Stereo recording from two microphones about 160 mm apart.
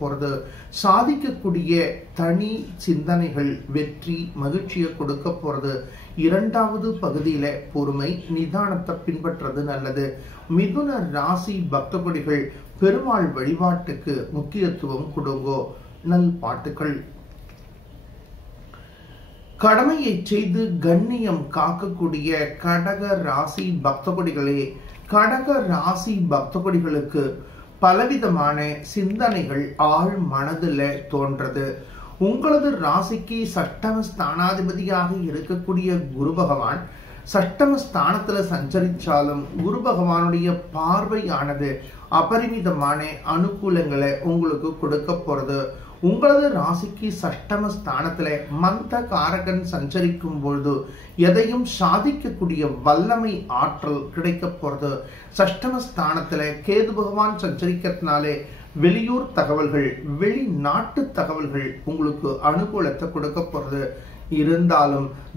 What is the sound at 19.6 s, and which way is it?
Speech, 20° left (ahead or behind).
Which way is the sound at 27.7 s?
20° left (ahead or behind).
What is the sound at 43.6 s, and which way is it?
Speech, 15° left (ahead or behind).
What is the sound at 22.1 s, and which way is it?
Speech, 15° left (ahead or behind).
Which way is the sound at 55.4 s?
15° left (ahead or behind).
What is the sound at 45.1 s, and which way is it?
Speech, 15° left (ahead or behind).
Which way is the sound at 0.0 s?
15° left (ahead or behind).